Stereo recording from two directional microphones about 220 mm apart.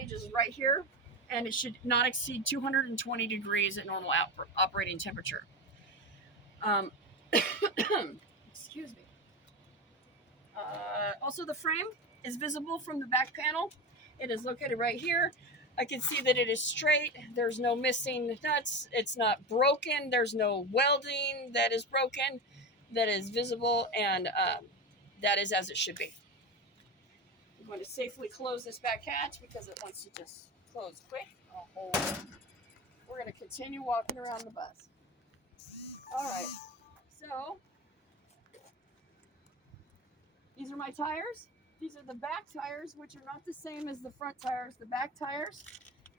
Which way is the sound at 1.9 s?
55° left (ahead or behind).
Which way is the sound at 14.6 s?
45° left (ahead or behind).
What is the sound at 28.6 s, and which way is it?
Speech, 40° left (ahead or behind).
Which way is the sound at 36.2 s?
10° left (ahead or behind).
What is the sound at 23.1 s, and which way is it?
Speech, 50° left (ahead or behind).